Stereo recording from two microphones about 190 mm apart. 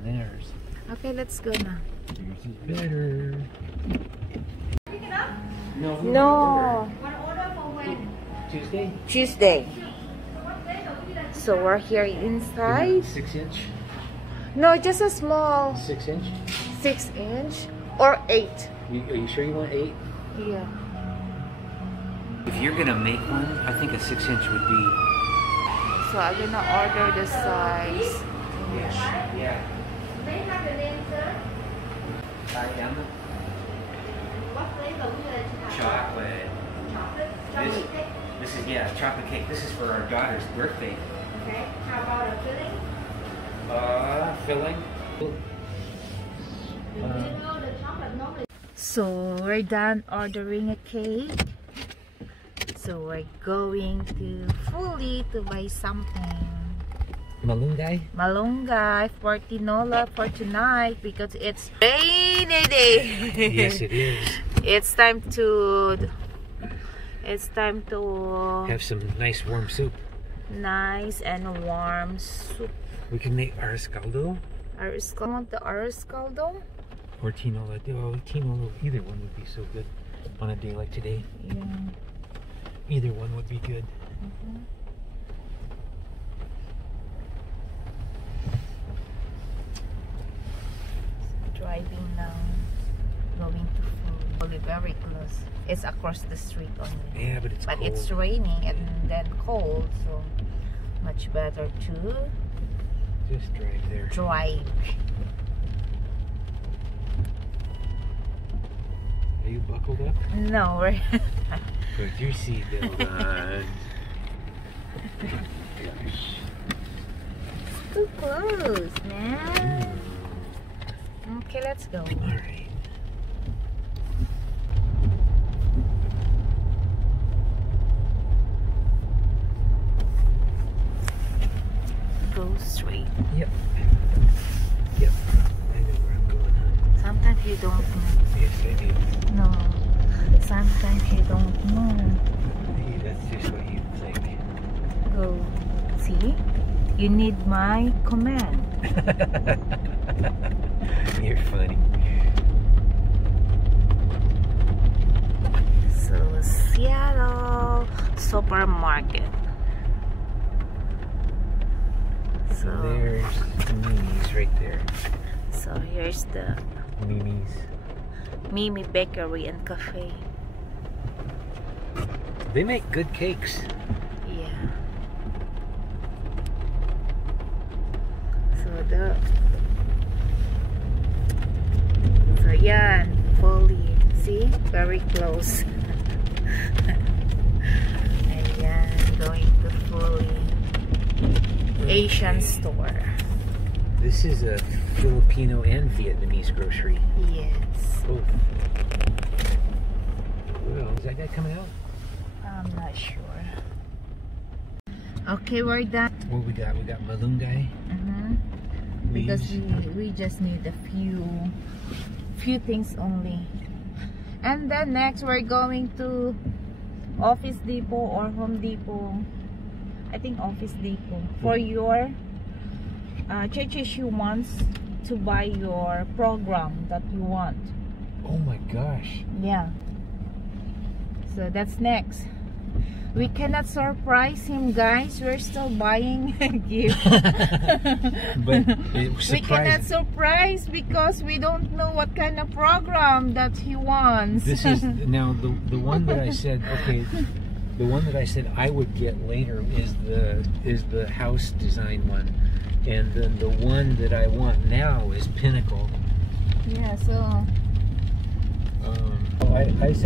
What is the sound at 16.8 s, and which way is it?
A woman's voice, 15° left (ahead or behind).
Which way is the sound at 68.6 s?
30° left (ahead or behind).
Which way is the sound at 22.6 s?
25° left (ahead or behind).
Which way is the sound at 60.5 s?
5° right (ahead or behind).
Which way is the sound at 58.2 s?
10° right (ahead or behind).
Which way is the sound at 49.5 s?
5° right (ahead or behind).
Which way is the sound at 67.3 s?
5° left (ahead or behind).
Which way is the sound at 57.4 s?
25° left (ahead or behind).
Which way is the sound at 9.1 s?
15° left (ahead or behind).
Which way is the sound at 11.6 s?
5° left (ahead or behind).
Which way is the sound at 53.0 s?
10° right (ahead or behind).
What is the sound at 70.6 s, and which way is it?
Speech, 5° left (ahead or behind).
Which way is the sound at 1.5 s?
5° right (ahead or behind).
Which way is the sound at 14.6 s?
15° left (ahead or behind).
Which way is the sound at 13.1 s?
70° left (ahead or behind).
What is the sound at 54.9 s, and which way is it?
Speech, 5° right (ahead or behind).